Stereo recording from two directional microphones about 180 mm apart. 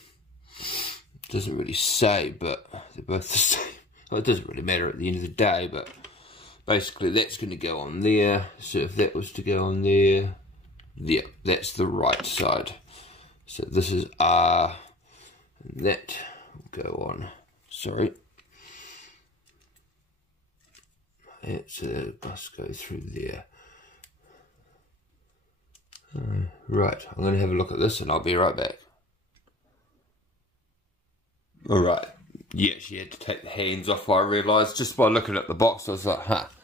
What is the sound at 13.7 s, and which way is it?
Speech, 40° left (ahead or behind).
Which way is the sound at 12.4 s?
30° left (ahead or behind).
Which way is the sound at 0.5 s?
30° left (ahead or behind).